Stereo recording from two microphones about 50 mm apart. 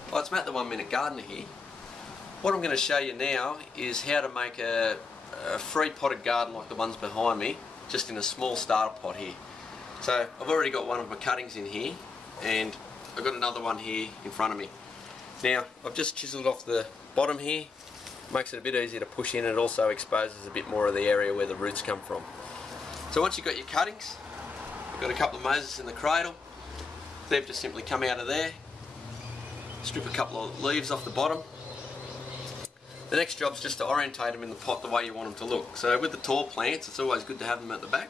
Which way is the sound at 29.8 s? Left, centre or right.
Centre.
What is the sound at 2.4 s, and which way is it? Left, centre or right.
Speech, centre.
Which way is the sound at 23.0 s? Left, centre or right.
Centre.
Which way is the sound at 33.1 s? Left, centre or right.
Centre.